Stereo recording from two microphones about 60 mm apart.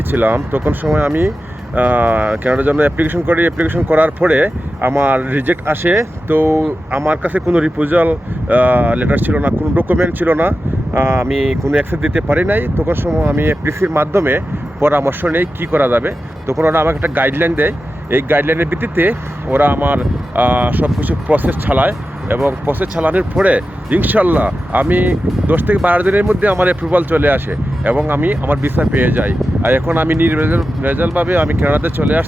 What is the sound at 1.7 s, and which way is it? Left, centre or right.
Speech, right.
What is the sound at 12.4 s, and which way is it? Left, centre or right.
Speech, right.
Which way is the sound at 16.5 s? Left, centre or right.
Right.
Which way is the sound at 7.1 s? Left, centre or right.
Right.